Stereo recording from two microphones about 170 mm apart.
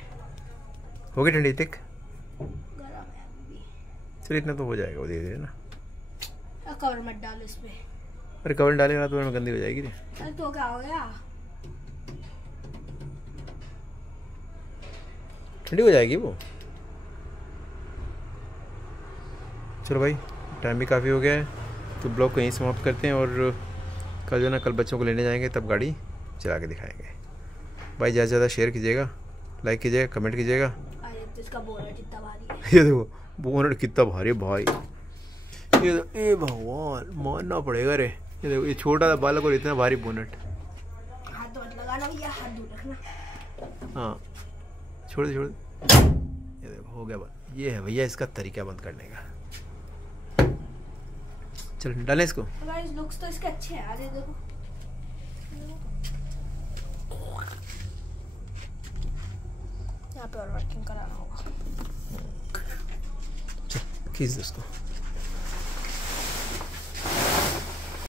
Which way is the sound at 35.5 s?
5° right (ahead or behind).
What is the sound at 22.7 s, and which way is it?
Speech, 5° left (ahead or behind).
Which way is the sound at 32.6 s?
Centre (ahead or behind).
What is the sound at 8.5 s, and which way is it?
Speech, 25° left (ahead or behind).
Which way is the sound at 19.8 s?
15° left (ahead or behind).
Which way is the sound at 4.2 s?
15° left (ahead or behind).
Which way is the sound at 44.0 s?
5° right (ahead or behind).